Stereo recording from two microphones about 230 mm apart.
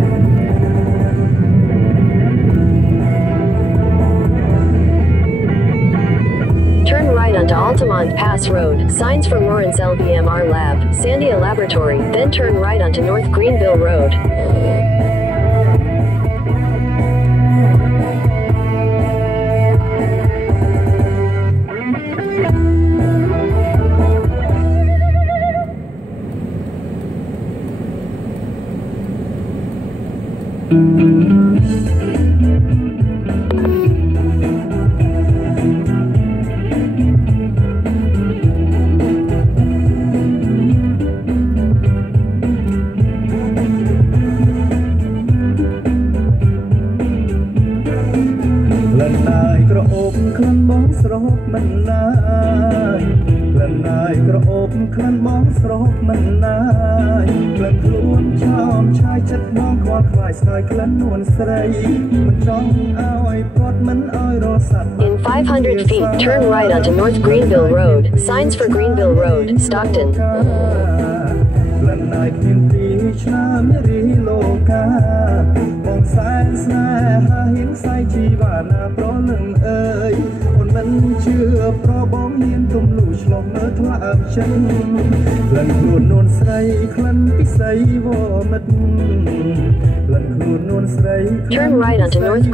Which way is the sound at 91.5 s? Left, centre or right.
Left.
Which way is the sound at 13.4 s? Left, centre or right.
Left.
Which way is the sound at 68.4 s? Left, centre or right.
Left.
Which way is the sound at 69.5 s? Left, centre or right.
Left.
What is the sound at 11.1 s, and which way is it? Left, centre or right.
Speech, left.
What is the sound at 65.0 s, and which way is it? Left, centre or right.
Speech, left.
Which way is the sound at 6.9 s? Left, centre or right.
Left.